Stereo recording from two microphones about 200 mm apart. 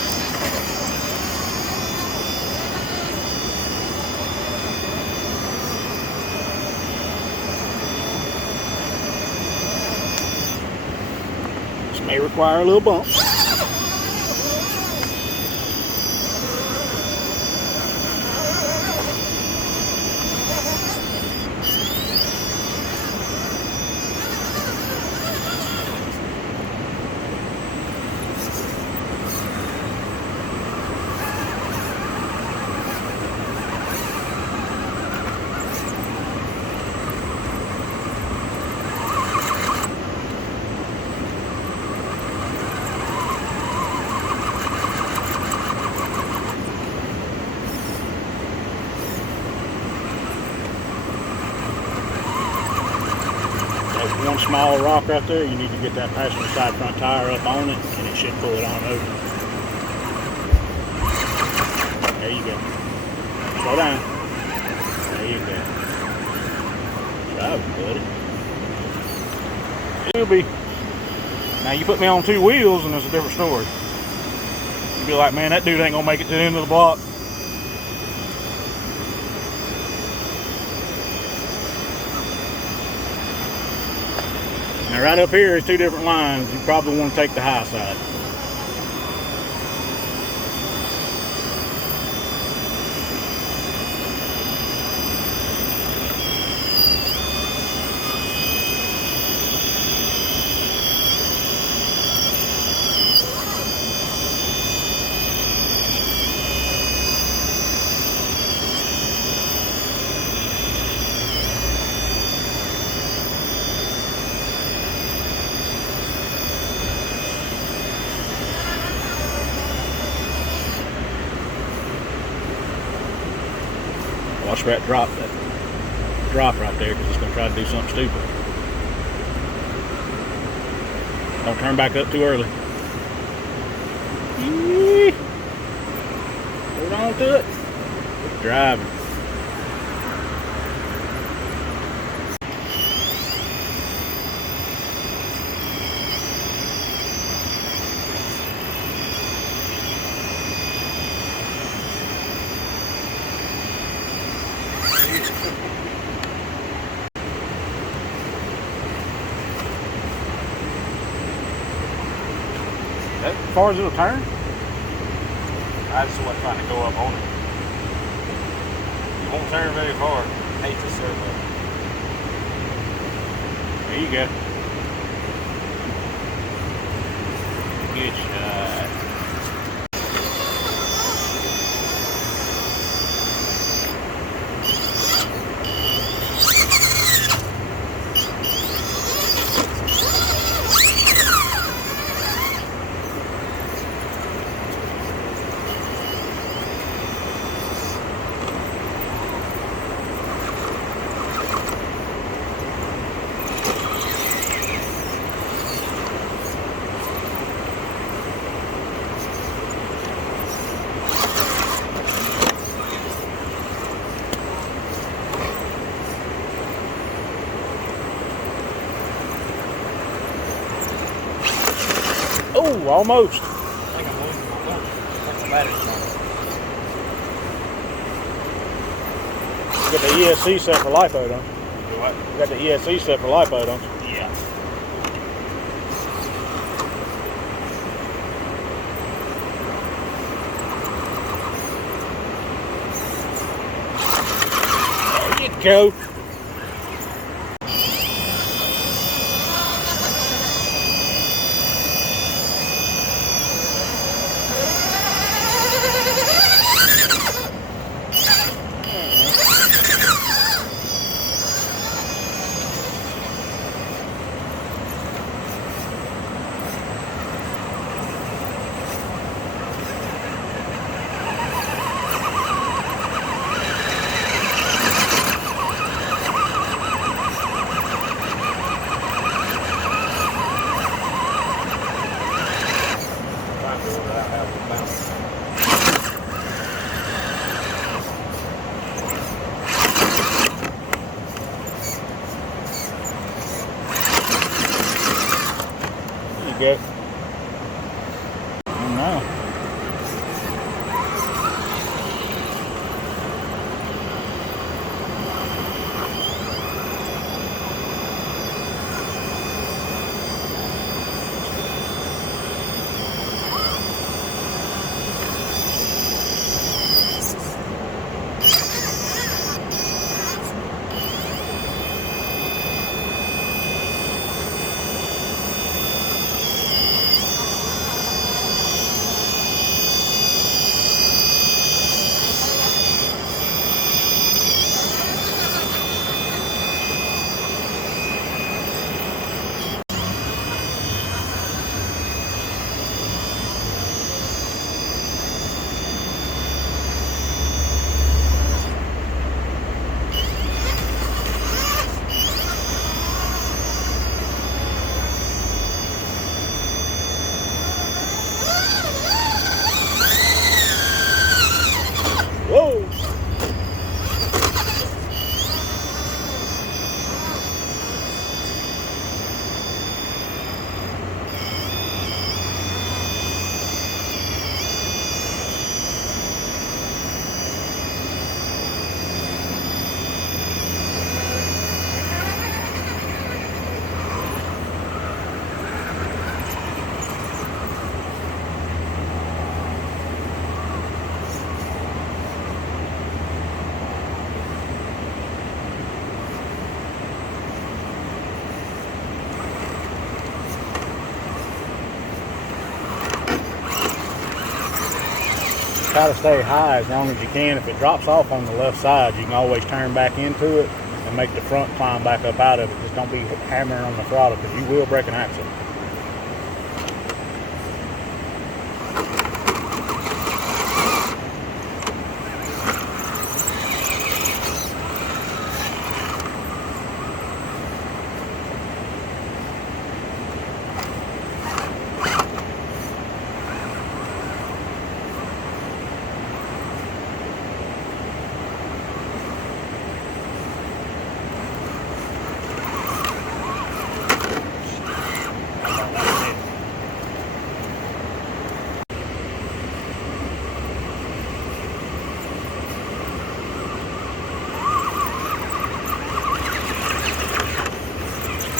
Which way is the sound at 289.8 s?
Centre (ahead or behind).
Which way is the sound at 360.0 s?
20° right (ahead or behind).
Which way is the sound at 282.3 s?
Centre (ahead or behind).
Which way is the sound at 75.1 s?
10° right (ahead or behind).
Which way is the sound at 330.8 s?
50° right (ahead or behind).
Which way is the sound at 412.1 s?
10° right (ahead or behind).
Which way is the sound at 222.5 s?
10° right (ahead or behind).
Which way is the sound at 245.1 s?
10° left (ahead or behind).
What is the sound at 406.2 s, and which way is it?
Speech, 15° right (ahead or behind).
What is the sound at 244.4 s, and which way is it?
Vehicle, 5° right (ahead or behind).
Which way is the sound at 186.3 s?
15° right (ahead or behind).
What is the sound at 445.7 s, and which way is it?
Zipper, 5° right (ahead or behind).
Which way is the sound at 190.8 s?
15° right (ahead or behind).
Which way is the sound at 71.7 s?
10° right (ahead or behind).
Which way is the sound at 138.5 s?
5° left (ahead or behind).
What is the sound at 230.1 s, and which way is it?
Speech, 10° right (ahead or behind).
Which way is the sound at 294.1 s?
Centre (ahead or behind).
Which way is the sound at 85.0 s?
5° right (ahead or behind).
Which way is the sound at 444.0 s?
5° right (ahead or behind).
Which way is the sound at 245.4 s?
10° right (ahead or behind).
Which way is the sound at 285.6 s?
Centre (ahead or behind).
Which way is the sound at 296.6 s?
15° right (ahead or behind).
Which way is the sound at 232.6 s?
10° right (ahead or behind).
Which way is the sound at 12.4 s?
10° right (ahead or behind).